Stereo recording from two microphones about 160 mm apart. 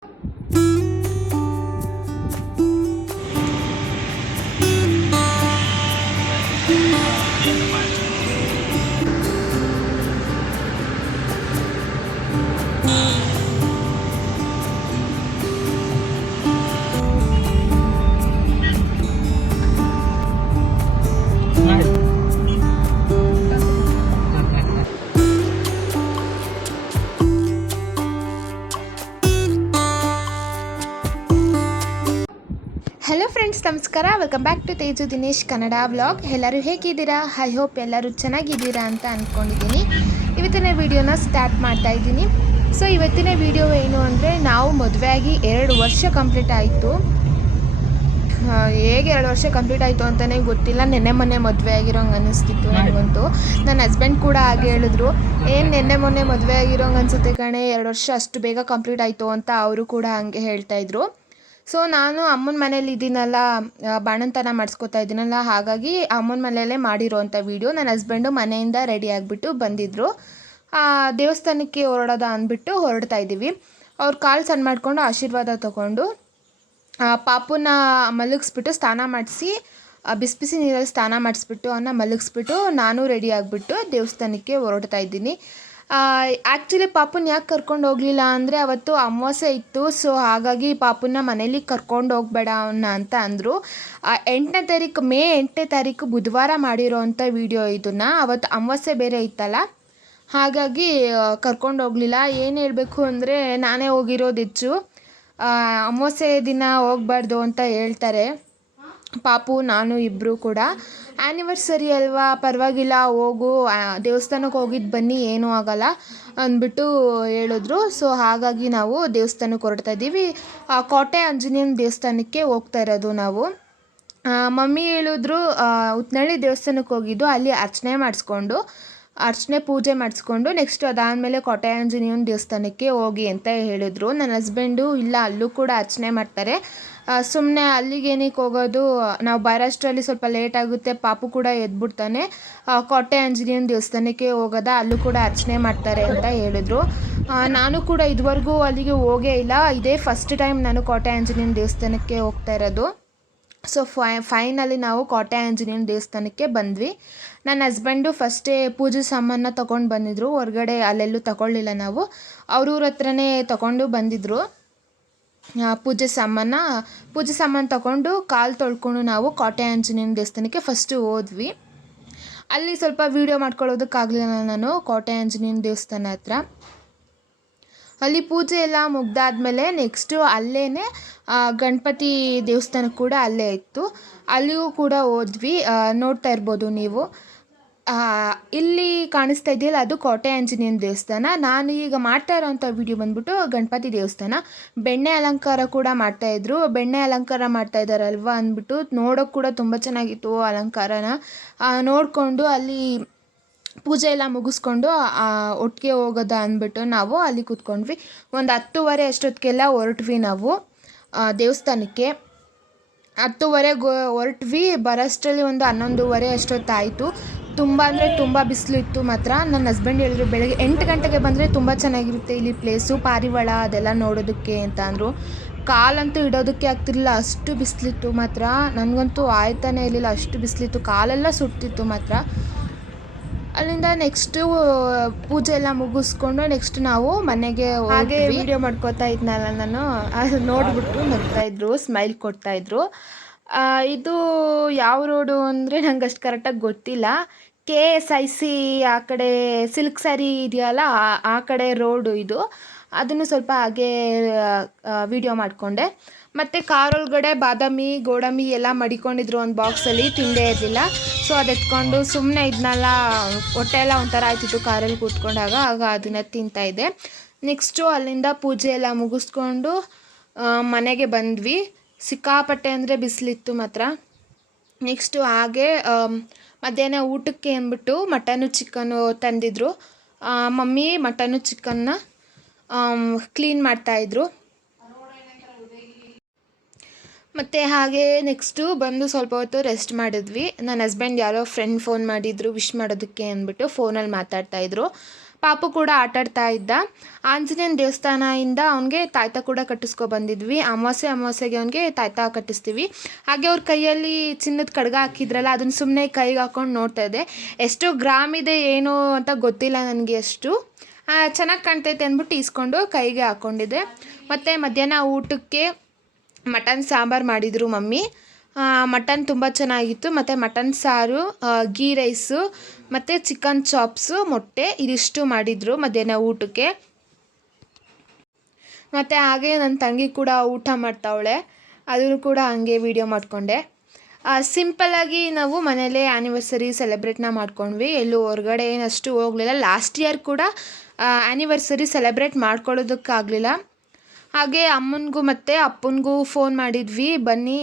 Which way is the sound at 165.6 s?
20° right (ahead or behind).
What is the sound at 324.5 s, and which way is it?
A woman's voice, 10° right (ahead or behind).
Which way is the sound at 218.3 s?
15° right (ahead or behind).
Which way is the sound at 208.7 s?
10° right (ahead or behind).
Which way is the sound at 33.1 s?
15° right (ahead or behind).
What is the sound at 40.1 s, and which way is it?
A woman's voice, 15° right (ahead or behind).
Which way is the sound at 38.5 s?
Centre (ahead or behind).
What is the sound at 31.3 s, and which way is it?
Music, centre (ahead or behind).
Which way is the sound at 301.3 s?
10° right (ahead or behind).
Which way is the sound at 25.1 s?
Centre (ahead or behind).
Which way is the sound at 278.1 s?
5° right (ahead or behind).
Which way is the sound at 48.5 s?
15° right (ahead or behind).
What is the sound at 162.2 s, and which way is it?
A woman's voice, 15° right (ahead or behind).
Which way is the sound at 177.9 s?
20° right (ahead or behind).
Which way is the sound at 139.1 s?
15° right (ahead or behind).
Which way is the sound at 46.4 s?
15° right (ahead or behind).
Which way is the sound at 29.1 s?
Centre (ahead or behind).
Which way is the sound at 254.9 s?
15° right (ahead or behind).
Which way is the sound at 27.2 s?
Centre (ahead or behind).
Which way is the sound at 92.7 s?
15° right (ahead or behind).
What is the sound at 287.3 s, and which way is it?
Speech, 5° right (ahead or behind).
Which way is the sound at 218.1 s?
Centre (ahead or behind).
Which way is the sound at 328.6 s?
15° right (ahead or behind).